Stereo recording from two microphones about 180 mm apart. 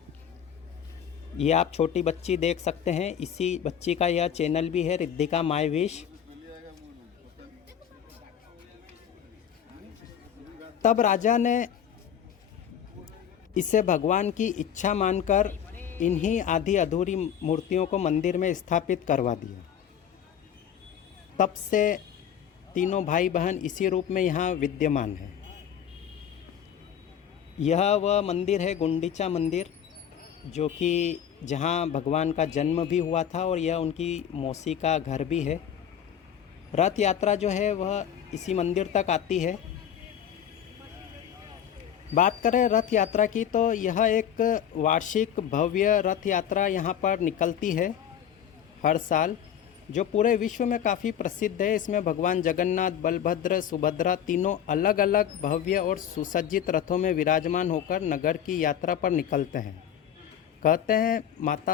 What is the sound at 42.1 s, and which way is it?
Speech, 45° left (ahead or behind).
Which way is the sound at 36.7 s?
40° left (ahead or behind).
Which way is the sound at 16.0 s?
45° left (ahead or behind).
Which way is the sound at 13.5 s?
45° left (ahead or behind).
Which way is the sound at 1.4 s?
35° left (ahead or behind).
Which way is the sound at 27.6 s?
40° left (ahead or behind).